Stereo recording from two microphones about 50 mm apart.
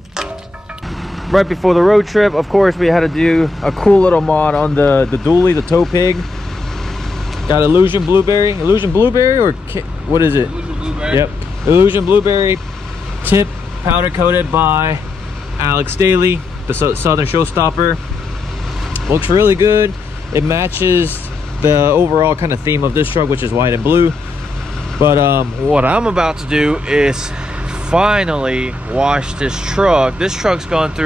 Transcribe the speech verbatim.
Right before the road trip, of course, we had to do a cool little mod on the the dually, the tow pig. Got Illusion Blueberry, Illusion Blueberry, or what is it? Illusion Blueberry. Yep, Illusion Blueberry tip, powder coated by Alex Daly, the Southern Showstopper. Looks really good. It matches the overall kind of theme of this truck, which is white and blue. But um, what I'm about to do is finally wash this truck. This truck's gone through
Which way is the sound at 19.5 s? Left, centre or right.
Right.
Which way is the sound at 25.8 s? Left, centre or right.
Right.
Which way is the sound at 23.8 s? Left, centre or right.
Right.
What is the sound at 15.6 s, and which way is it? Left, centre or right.
Speech, right.